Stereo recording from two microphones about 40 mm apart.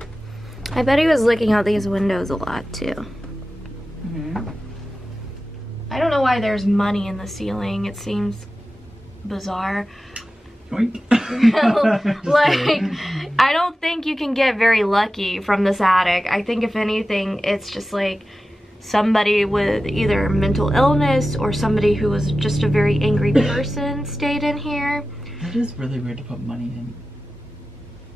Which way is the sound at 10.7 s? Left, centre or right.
Right.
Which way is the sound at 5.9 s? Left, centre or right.
Centre.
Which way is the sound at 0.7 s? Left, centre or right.
Centre.